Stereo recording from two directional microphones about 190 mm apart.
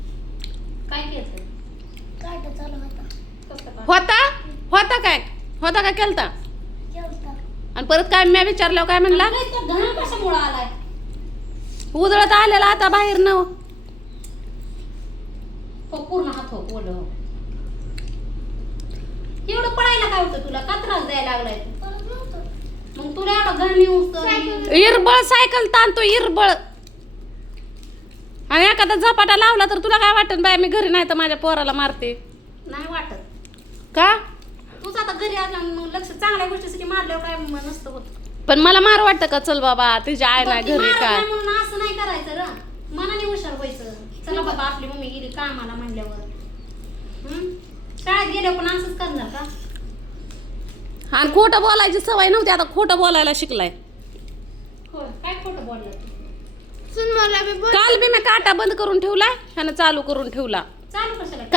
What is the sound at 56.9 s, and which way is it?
A child's voice, 55° left (ahead or behind).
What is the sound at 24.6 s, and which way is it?
A woman's voice, centre (ahead or behind).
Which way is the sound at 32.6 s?
Centre (ahead or behind).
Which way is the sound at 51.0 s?
20° right (ahead or behind).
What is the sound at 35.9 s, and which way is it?
A woman's voice, 10° right (ahead or behind).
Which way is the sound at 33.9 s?
10° left (ahead or behind).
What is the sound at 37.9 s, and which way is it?
A woman's voice, centre (ahead or behind).